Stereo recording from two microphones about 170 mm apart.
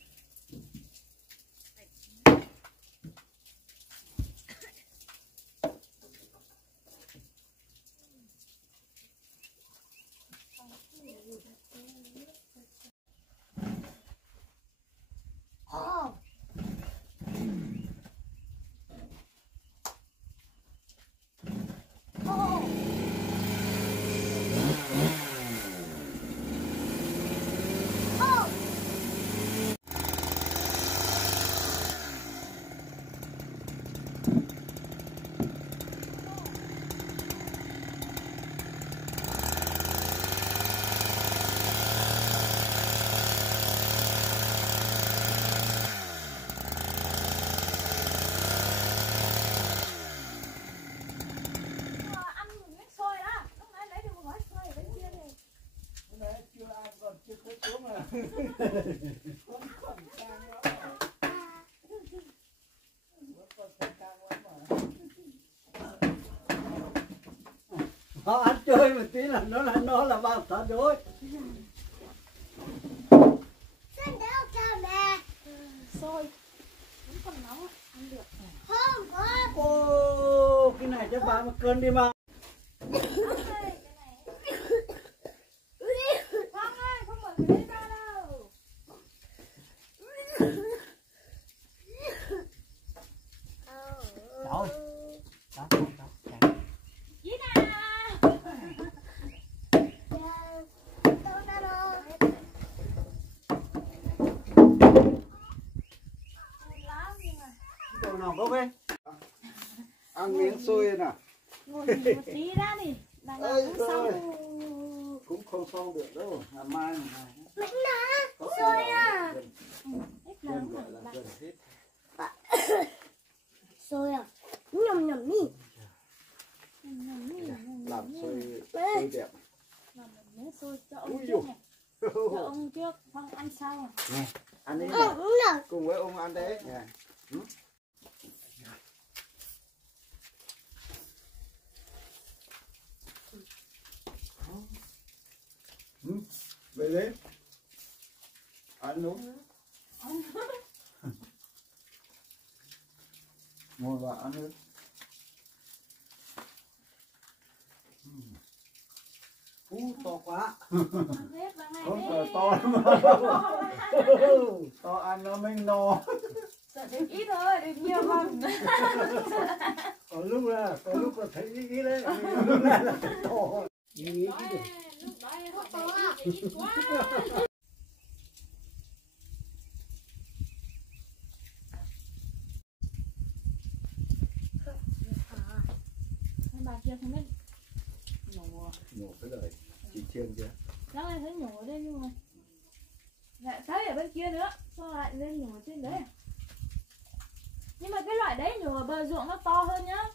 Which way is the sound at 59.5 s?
35° right (ahead or behind).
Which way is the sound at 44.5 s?
15° right (ahead or behind).